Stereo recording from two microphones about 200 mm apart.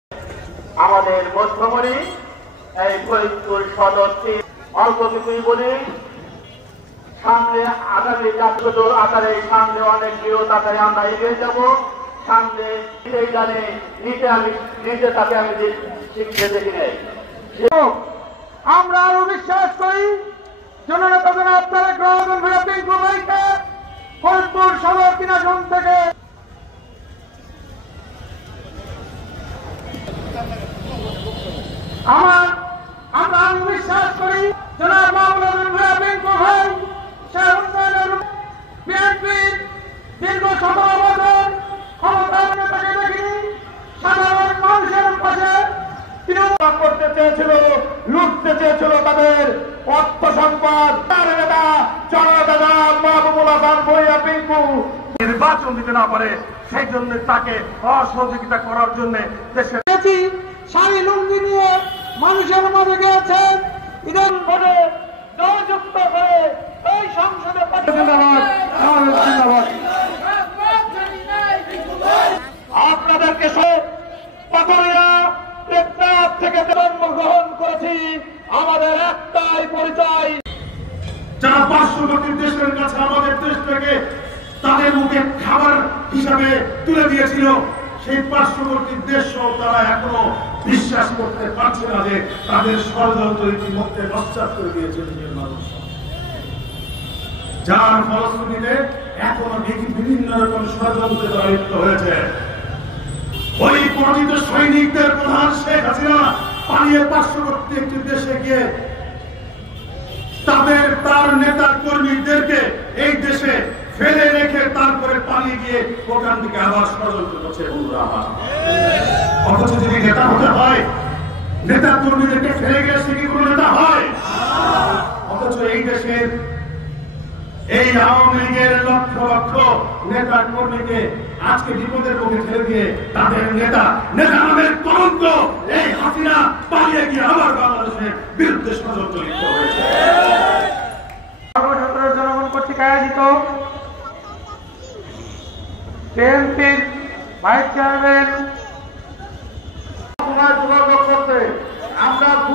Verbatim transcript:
আমাদের মধ্যমণি এই ফরিদপুর সদরটি অল্প কিছুই বলি, সামনে আগামী জাতীয় দল আকারে সামনে অনেক বৃহৎ আকারে আমরা এগিয়ে যাব। সামনে সেই জানে নিতে আমি নিতে তাকে আমি শিখতে দেখি নাই। আমরা আরো বিশ্বাস করি জননেতা জনাব তারেক রহমান ভাইকে ফরিদপুর সদর তিন আসন থেকে আমার আমরা আরো বিশ্বাস করি জনাব মামুনুল ভাই ভাই বিএনপির দীর্ঘ সতেরো বছর ক্ষমতার নেতাকে দেখিনি সাধারণ মানুষের পাশে তৃণমূল করতে চেয়েছিল, লুটতে চেয়েছিল তাদের অর্থ সম্পদ। তার নেতা জননেতা জনাব মাহবুবুল হাসান ভূঁইয়া পিঙ্কু নির্বাচন দিতে না পারে, সেই জন্য তাকে অসহযোগিতা করার জন্য দেশে শাড়ি লুঙ্গি নিয়ে মানুষের মাঝে গিয়েছেন ইদান ভোটে জয়যুক্ত করে এই সংসদে আপনাদেরকে থেকে জন্মগ্রহণ করেছি। আমাদের একটাই পরিচয়, যারা পার্শ্ববর্তী দেশের কাছে আমাদের দেশটাকে তাদের মুখে খাবার হিসাবে তুলে দিয়েছিল, সেই পার্শ্ববর্তী দেশ তারা এখনো বিশ্বাস করতে পারছে না যে তাদের ষড়যন্ত্র ইতিমধ্যে নস্যাৎ করে দিয়েছে নিজের মানুষ। যার ফলশ্রুতিতে এখনো দেখি বিভিন্ন রকম ষড়যন্ত্রে তারা লিপ্ত হয়েছে। ওই পরাজিত সৈনিকদের প্রধান শেখ হাসিনা পালিয়ে পার্শ্ববর্তী একটি দেশে গিয়ে তাদের তার নেতা কর্মীদেরকে এই দেশে ফেলে রেখে তারপরে পালিয়ে গিয়ে ওখান থেকে আবার ষড়যন্ত্র করছে। অথচ যদি নেতা হতে হয়, নেতা কর্মীদেরকে ফেলে গিয়ে সে কি কোনো নেতা হয়? অথচ এই দেশের এই আওয়ামী লীগের লক্ষ লক্ষ নেতা কর্মীকে আজকে বিপদের মুখে ঠেলে দিয়ে তাদের নেতা নেতা নামের কলঙ্ক এই হাসিনা পালিয়ে গিয়ে আবার বাংলাদেশের বিরুদ্ধে ষড়যন্ত্র লিপ্ত হয়েছে। জনগণ কর্তৃক আয়োজিত বিএনপির ভাইস চেয়ারম্যান করতে আমরা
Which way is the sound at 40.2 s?
25° right (ahead or behind).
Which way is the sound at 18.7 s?
20° right (ahead or behind).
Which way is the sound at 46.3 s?
25° right (ahead or behind).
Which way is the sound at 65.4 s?
35° left (ahead or behind).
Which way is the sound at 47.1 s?
40° left (ahead or behind).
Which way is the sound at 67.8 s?
50° left (ahead or behind).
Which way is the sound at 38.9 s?
25° right (ahead or behind).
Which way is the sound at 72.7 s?
40° left (ahead or behind).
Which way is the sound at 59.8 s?
30° left (ahead or behind).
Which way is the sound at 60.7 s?
30° left (ahead or behind).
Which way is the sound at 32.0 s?
25° right (ahead or behind).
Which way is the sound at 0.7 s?
15° left (ahead or behind).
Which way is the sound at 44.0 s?
25° right (ahead or behind).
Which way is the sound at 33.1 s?
25° right (ahead or behind).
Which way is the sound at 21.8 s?
20° right (ahead or behind).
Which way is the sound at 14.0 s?
15° left (ahead or behind).